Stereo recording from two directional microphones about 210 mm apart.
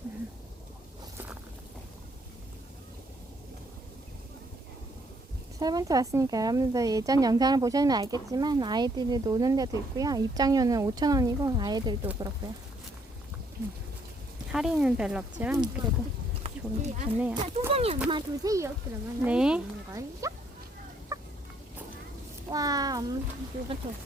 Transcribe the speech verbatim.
세 번째 왔으니까 여러분들 예전 영상을 보시면 알겠지만 아이들이 노는 데도 있고요. 입장료는 오천 원이고 아이들도 그렇고요. 음. 할인은 별로 없지만 그래도 좋, 좋네요. 자, 소정이 엄마 주세요. 그러면 네. 와, 엄마 이거 줬어.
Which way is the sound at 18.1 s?
15° right (ahead or behind).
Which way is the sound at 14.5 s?
5° right (ahead or behind).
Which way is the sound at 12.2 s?
20° right (ahead or behind).